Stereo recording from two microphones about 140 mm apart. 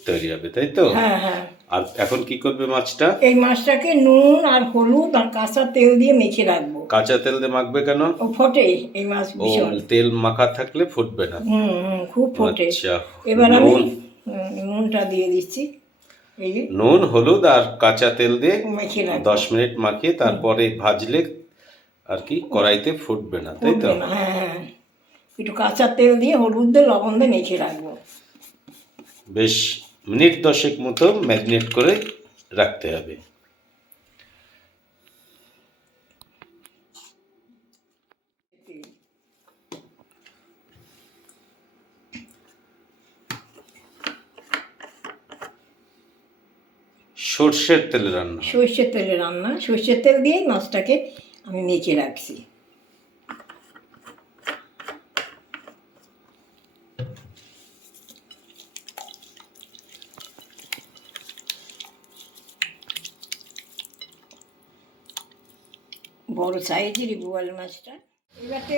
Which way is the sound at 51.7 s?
25° right (ahead or behind).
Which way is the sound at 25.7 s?
5° right (ahead or behind).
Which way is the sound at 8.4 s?
25° right (ahead or behind).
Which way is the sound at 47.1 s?
5° left (ahead or behind).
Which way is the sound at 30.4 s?
5° left (ahead or behind).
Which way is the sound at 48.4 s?
20° right (ahead or behind).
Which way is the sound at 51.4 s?
35° right (ahead or behind).